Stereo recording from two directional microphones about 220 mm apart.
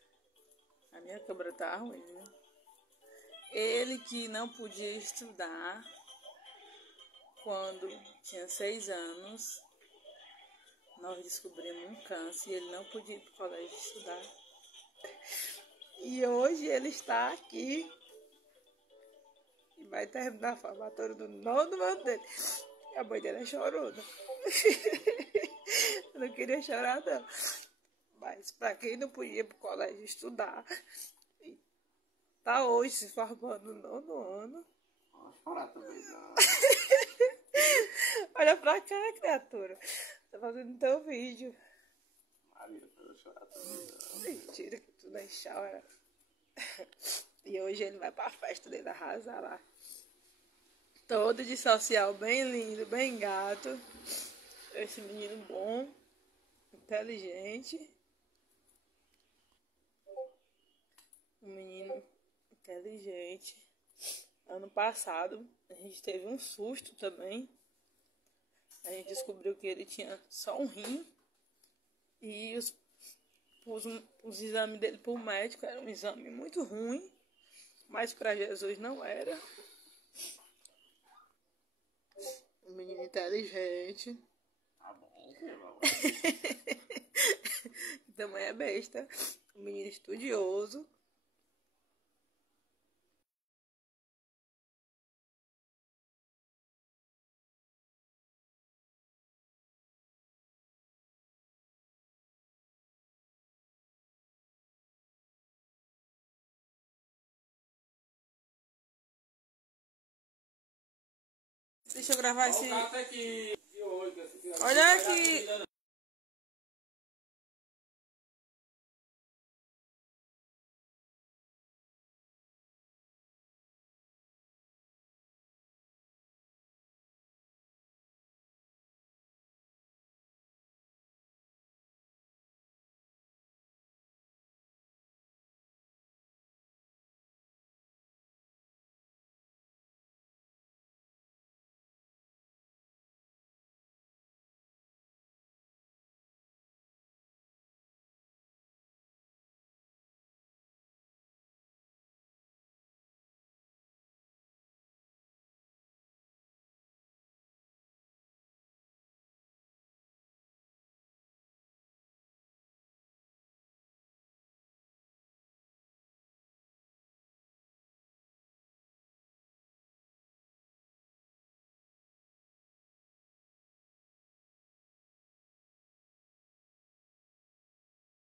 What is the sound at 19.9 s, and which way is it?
Speech, 5° left (ahead or behind).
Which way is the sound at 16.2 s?
10° left (ahead or behind).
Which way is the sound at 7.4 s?
15° left (ahead or behind).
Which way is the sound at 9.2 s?
30° left (ahead or behind).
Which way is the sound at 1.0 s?
10° left (ahead or behind).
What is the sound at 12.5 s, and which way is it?
Speech, 10° left (ahead or behind).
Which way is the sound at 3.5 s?
15° left (ahead or behind).